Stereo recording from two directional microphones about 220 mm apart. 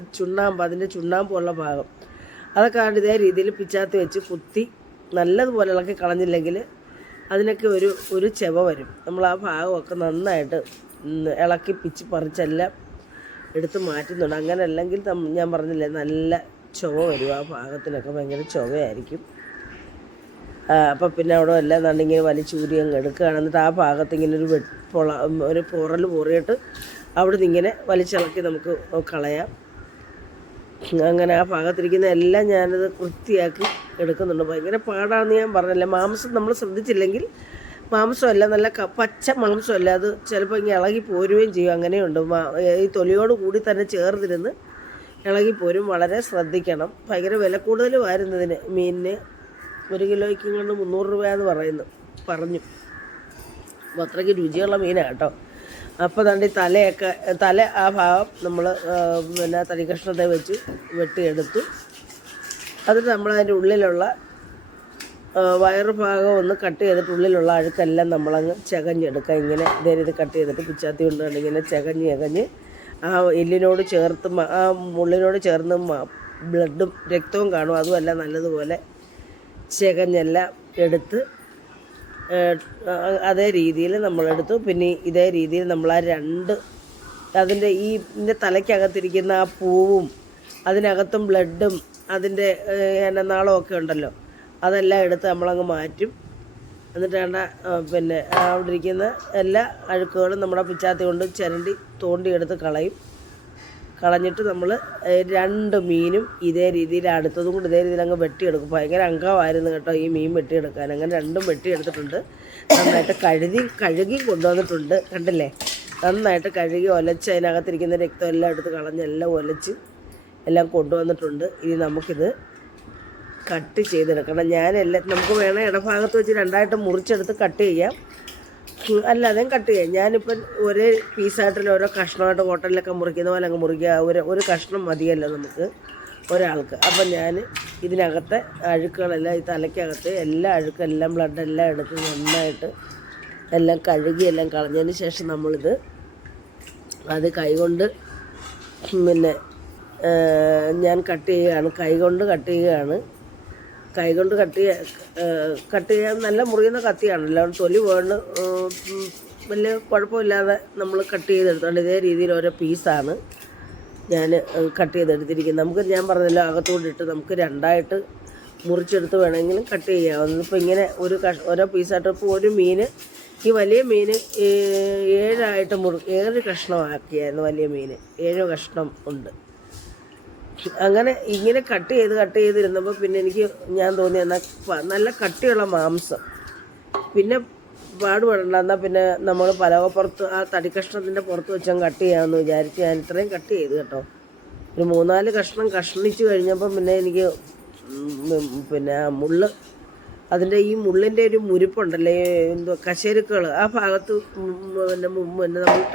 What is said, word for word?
ചുണ്ണാമ്പ്, അതിൻ്റെ ചുണ്ണാമ്പുള്ള ഭാഗം അതൊക്കെ ഇതേ രീതിയിൽ പിച്ചാത്തി വെച്ച് കുത്തി നല്ലതുപോലെ ഇളക്കി കളഞ്ഞില്ലെങ്കിൽ അതിനൊക്കെ ഒരു ഒരു ചെവ വരും. നമ്മൾ ആ ഭാഗമൊക്കെ നന്നായിട്ട് ഇളക്കി പിച്ച് പറിച്ചെല്ലാം എടുത്ത് മാറ്റുന്നുണ്ട്. അങ്ങനെ അല്ലെങ്കിൽ ഞാൻ പറഞ്ഞില്ലേ നല്ല ചുവ വരും, ആ ഭാഗത്തിനൊക്കെ ഭയങ്കര ചുവയായിരിക്കും. അപ്പം പിന്നെ അവിടെ എല്ലാം നന്നിങ്ങനെ വലിച്ചൂരി അങ്ങ് എടുക്കുകയാണ്. എന്നിട്ട് ആ ഭാഗത്ത് ഇങ്ങനെ ഒരു പൊള ഒരു പുറൽ പൊറിയിട്ട് അവിടെ നിന്ന് ഇങ്ങനെ വലിച്ചിളക്കി നമുക്ക് കളയാം. അങ്ങനെ ആ ഭാഗത്തിരിക്കുന്ന എല്ലാം ഞാനത് വൃത്തിയാക്കി എടുക്കുന്നുണ്ട്. ഭയങ്കര പാടാണെന്ന് ഞാൻ പറഞ്ഞില്ല. മാംസം നമ്മൾ ശ്രദ്ധിച്ചില്ലെങ്കിൽ മാംസമല്ല, നല്ല പച്ച മാംസമല്ല, അത് ചിലപ്പോൾ ഇങ്ങനെ ഇളകി പോരുകയും ചെയ്യും. അങ്ങനെയുണ്ട്. ഈ തൊലിയോട് കൂടി തന്നെ ചേർന്നിരുന്ന് ഇളകിപ്പോരും. വളരെ ശ്രദ്ധിക്കണം. ഭയങ്കര വില കൂടുതലും ആയിരുന്നതിന്. മീനിന് ഒരു കിലോയ്ക്ക് കൊണ്ട് മുന്നൂറ് രൂപയെന്ന് പറയുന്നു പറഞ്ഞു. അപ്പോൾ അത്രയ്ക്ക് രുചിയുള്ള മീനാണ് കേട്ടോ. അപ്പോൾ തണ്ടി തലയൊക്കെ തല ആ ഭാഗം നമ്മൾ പിന്നെ തടി കഷ്ണത്തെ വെച്ച് വെട്ടിയെടുത്തു. അതിന് നമ്മളതിൻ്റെ ഉള്ളിലുള്ള വയറ് ഭാഗം ഒന്ന് കട്ട് ചെയ്തിട്ട് ഉള്ളിലുള്ള അഴുക്കെല്ലാം നമ്മളങ്ങ് ചകഞ്ഞെടുക്കുക. ഇങ്ങനെ ഇതേ രീതി കട്ട് ചെയ്തിട്ട് പിച്ചാത്തി കൊണ്ടാണ് ഇങ്ങനെ ചകഞ്ഞ് ചകഞ്ഞ് ആ എല്ലിനോട് ചേർത്ത് ആ മുള്ളിനോട് ചേർന്ന് ബ്ലഡും രക്തവും കാണും. അതുമല്ല നല്ലതുപോലെ ചകഞ്ഞെല്ലാം എടുത്ത് അതേ രീതിയിൽ നമ്മളെടുത്തു. പിന്നെ ഇതേ രീതിയിൽ നമ്മൾ ആ രണ്ട് അതിൻ്റെ ഈ ഇതിൻ്റെ തലയ്ക്കകത്തിരിക്കുന്ന ആ പൂവും അതിനകത്തും ബ്ലഡും അതിൻ്റെ നാളമൊക്കെ ഉണ്ടല്ലോ, അതെല്ലാം എടുത്ത് നമ്മളങ്ങ് മാറ്റും. എന്നിട്ട് വേണ്ട പിന്നെ അവിടെ ഇരിക്കുന്ന എല്ലാ അഴുക്കുകളും നമ്മുടെ പിച്ചാത്തി കൊണ്ട് ചിരണ്ടി തോണ്ടിയെടുത്ത് കളയും. കളഞ്ഞിട്ട് നമ്മൾ രണ്ട് മീനും ഇതേ രീതിയിൽ അടുത്തതും കൂടി ഇതേ രീതിയിൽ അങ്ങ് വെട്ടിയെടുക്കും. ഭയങ്കര അംഗമായിരുന്നു കേട്ടോ ഈ മീൻ വെട്ടിയെടുക്കാൻ. അങ്ങനെ രണ്ടും വെട്ടിയെടുത്തിട്ടുണ്ട്. നന്നായിട്ട് കഴുകി കഴുകി കൊണ്ടുവന്നിട്ടുണ്ട്. കണ്ടില്ലേ, നന്നായിട്ട് കഴുകി ഒലച്ച് അതിനകത്തിരിക്കുന്ന രക്തം എല്ലാം എടുത്ത് കളഞ്ഞ് എല്ലാം ഒലച്ച് എല്ലാം കൊണ്ടുവന്നിട്ടുണ്ട്. ഇനി നമുക്കിത് കട്ട് ചെയ്തെടുക്കണം. ഞാനെല്ലാം നമുക്ക് വേണേൽ ഇടഭാഗത്ത് വെച്ച് രണ്ടായിട്ട് മുറിച്ചെടുത്ത് കട്ട് ചെയ്യാം, അല്ലാതെയും കട്ട് ചെയ്യാം. ഞാനിപ്പം ഒരേ പീസായിട്ടില്ല ഓരോ കഷ്ണമായിട്ട് ഹോട്ടലിലൊക്കെ മുറിക്കുന്ന പോലെ അങ്ങ് മുറിക്കുക. ഒരു ഒരു കഷ്ണം മതിയല്ലോ നമുക്ക് ഒരാൾക്ക്. അപ്പം ഞാൻ ഇതിനകത്തെ അഴുക്കുകളെല്ലാം ഈ തലയ്ക്കകത്ത് എല്ലാ അഴുക്കെല്ലാം ബ്ലഡെല്ലാം എടുത്ത് നന്നായിട്ട് എല്ലാം കഴുകി എല്ലാം കളഞ്ഞതിന് ശേഷം നമ്മളിത് അത് കൈകൊണ്ട് പിന്നെ ഞാൻ കട്ട് ചെയ്യുകയാണ്. കൈകൊണ്ട് കട്ട് ചെയ്യുകയാണ്. കൈകൊണ്ട് കട്ട് ചെയ്യാൻ കട്ട് ചെയ്യാൻ നല്ല മുറിയുന്ന കത്തിയാണല്ലോ, തൊലി പോകണ്ട് വലിയ കുഴപ്പമില്ലാതെ നമ്മൾ കട്ട് ചെയ്തെടുത്തോണ്ട് ഇതേ രീതിയിൽ ഓരോ പീസാണ് ഞാൻ കട്ട് ചെയ്തെടുത്തിരിക്കുന്നത്. നമുക്ക് ഞാൻ പറഞ്ഞല്ലോ അകത്തോട്ടിട്ട് നമുക്ക് രണ്ടായിട്ട് മുറിച്ചെടുത്ത് വേണമെങ്കിലും കട്ട് ചെയ്യാവുന്നത്. ഇപ്പോൾ ഇങ്ങനെ ഒരു കഷ് ഓരോ പീസായിട്ട് ഇപ്പോൾ ഒരു മീൻ ഈ വലിയ മീൻ ഏഴായിട്ട് മുറി ഏഴ് കഷ്ണമാക്കിയായിരുന്നു. വലിയ മീൻ ഏഴ് കഷ്ണം ഉണ്ട്. അങ്ങനെ ഇങ്ങനെ കട്ട് ചെയ്ത് കട്ട് ചെയ്തിരുന്നപ്പോൾ പിന്നെ എനിക്ക് ഞാൻ തോന്നി എന്നാൽ നല്ല കട്ടിയുള്ള മാംസം പിന്നെ പാടുപെടണ്ട, എന്നാൽ പിന്നെ നമ്മൾ പലകപ്പുറത്ത് ആ തടി കഷ്ണത്തിൻ്റെ പുറത്ത് വെച്ചാൽ കട്ട് ചെയ്യാമെന്ന് വിചാരിച്ച് ഞാൻ ഇത്രയും കട്ട് ചെയ്ത് കേട്ടോ. ഒരു മൂന്നാല് കഷ്ണം കഷ്ണിച്ച് കഴിഞ്ഞപ്പം പിന്നെ എനിക്ക് പിന്നെ മുള്ള് അതിൻ്റെ ഈ മുള്ളിൻ്റെ ഒരു മുരിപ്പുണ്ടല്ലേ, എന്തോ കശേരുക്കൾ ആ ഭാഗത്ത് പിന്നെ പിന്നെ നമ്മൾ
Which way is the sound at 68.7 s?
5° right (ahead or behind).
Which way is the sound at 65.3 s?
5° right (ahead or behind).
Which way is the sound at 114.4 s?
5° right (ahead or behind).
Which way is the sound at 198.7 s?
10° right (ahead or behind).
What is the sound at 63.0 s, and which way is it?
Speech, 5° right (ahead or behind).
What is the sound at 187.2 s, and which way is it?
Speech, 10° right (ahead or behind).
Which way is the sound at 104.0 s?
5° right (ahead or behind).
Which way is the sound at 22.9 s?
Centre (ahead or behind).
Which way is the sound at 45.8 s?
5° right (ahead or behind).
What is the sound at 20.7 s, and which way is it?
Speech, centre (ahead or behind).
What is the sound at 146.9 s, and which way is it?
Speech, 10° right (ahead or behind).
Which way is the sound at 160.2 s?
10° right (ahead or behind).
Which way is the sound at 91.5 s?
5° right (ahead or behind).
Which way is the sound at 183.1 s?
10° right (ahead or behind).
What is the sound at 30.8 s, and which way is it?
Speech, 5° right (ahead or behind).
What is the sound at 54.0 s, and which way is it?
Speech, 10° right (ahead or behind).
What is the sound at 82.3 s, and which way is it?
Speech, 5° right (ahead or behind).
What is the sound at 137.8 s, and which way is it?
Speech, 5° right (ahead or behind).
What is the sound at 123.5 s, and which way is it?
Speech, 10° right (ahead or behind).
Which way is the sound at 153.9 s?
10° right (ahead or behind).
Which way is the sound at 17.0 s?
15° right (ahead or behind).